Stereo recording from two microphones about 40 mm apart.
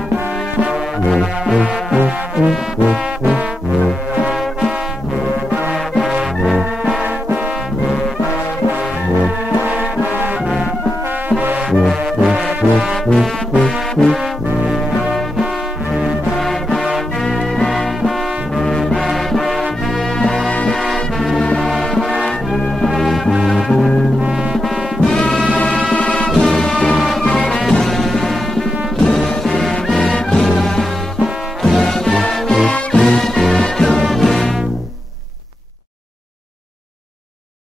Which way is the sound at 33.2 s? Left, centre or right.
Centre.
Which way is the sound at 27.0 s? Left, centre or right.
Centre.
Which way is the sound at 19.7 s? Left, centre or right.
Centre.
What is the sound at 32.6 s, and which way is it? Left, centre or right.
Music, left.